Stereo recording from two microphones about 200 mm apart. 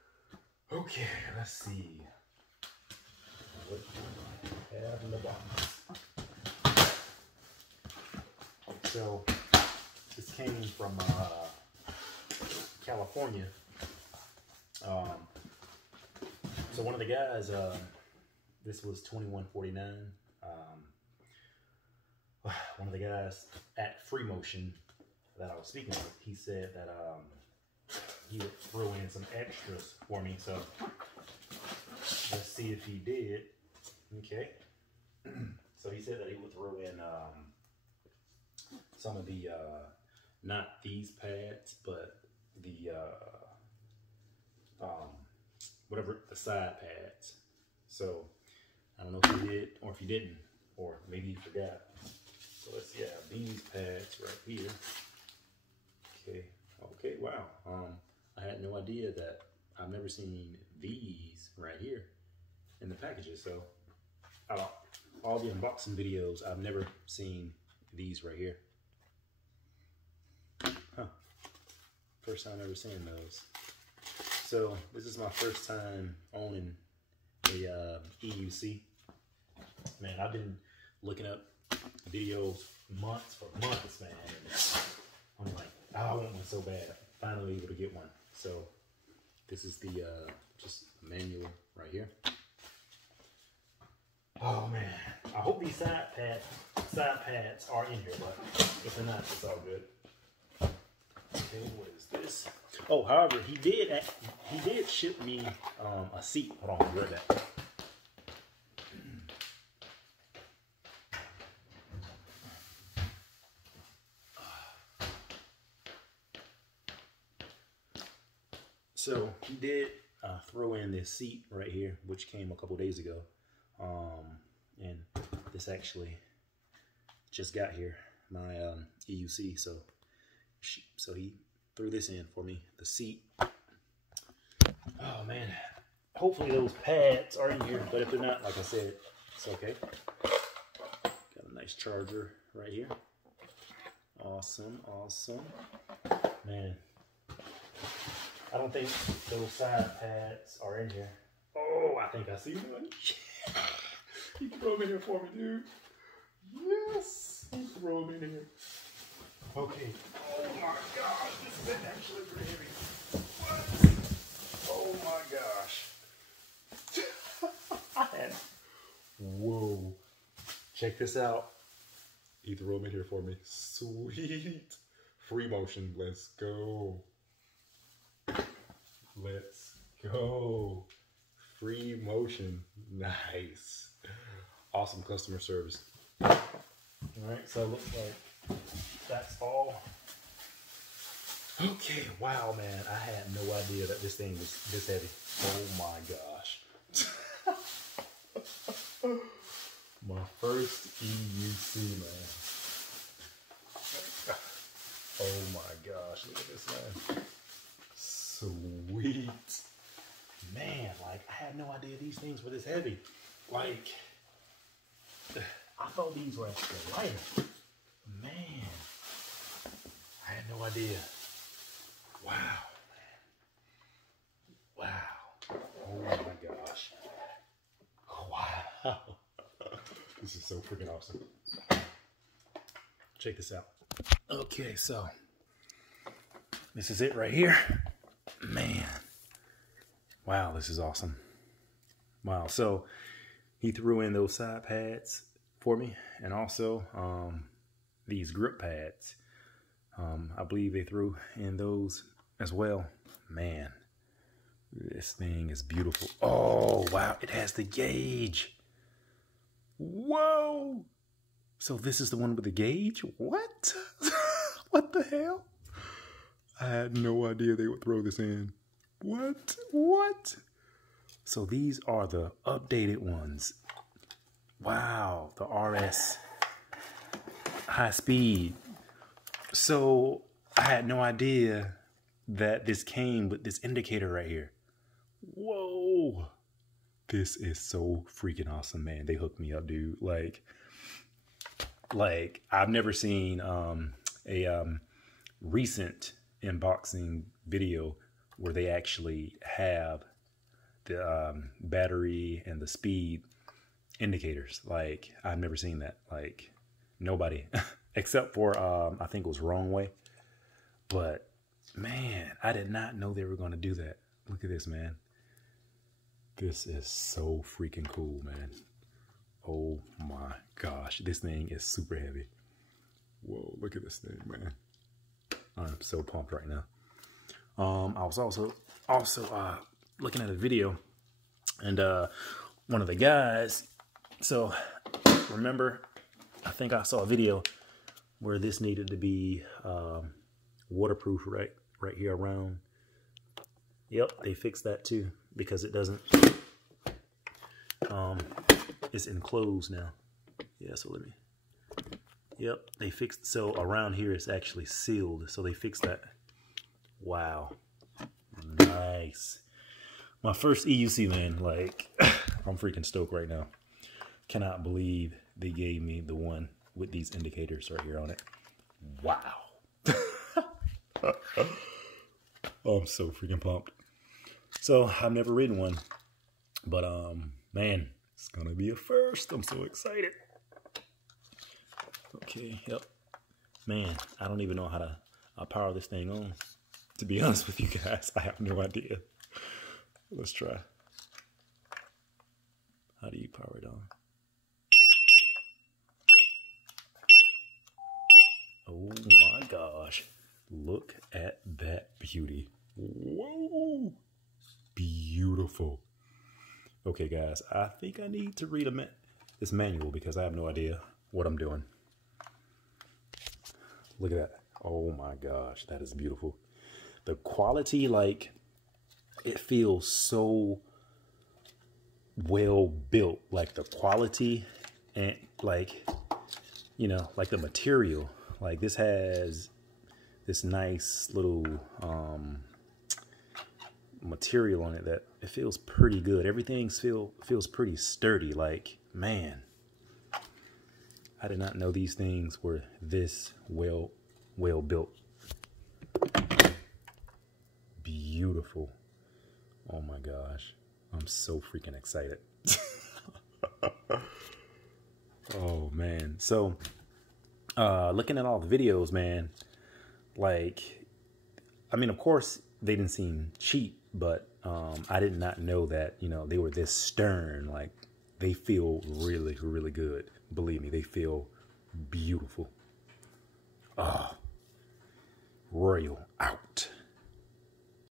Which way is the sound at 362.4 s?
30° right (ahead or behind).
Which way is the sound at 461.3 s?
15° right (ahead or behind).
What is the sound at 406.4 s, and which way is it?
Speech, 40° right (ahead or behind).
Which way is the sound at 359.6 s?
35° right (ahead or behind).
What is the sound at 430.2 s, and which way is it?
Speech, 20° right (ahead or behind).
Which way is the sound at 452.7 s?
30° right (ahead or behind).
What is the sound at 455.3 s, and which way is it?
Speech, 10° right (ahead or behind).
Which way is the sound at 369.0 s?
30° right (ahead or behind).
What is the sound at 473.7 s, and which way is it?
Burping, 10° right (ahead or behind).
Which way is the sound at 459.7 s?
10° right (ahead or behind).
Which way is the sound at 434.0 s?
15° right (ahead or behind).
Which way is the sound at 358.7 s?
25° right (ahead or behind).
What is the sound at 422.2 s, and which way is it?
Speech, 20° right (ahead or behind).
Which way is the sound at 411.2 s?
25° right (ahead or behind).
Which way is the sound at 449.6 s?
25° right (ahead or behind).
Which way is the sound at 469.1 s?
5° right (ahead or behind).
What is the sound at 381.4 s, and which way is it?
Dog, 5° right (ahead or behind).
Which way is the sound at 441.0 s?
20° right (ahead or behind).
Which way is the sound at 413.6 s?
20° right (ahead or behind).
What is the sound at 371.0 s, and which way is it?
Speech, 40° right (ahead or behind).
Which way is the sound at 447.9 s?
35° right (ahead or behind).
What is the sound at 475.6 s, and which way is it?
Speech, 10° right (ahead or behind).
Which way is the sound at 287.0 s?
Centre (ahead or behind).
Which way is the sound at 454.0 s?
Centre (ahead or behind).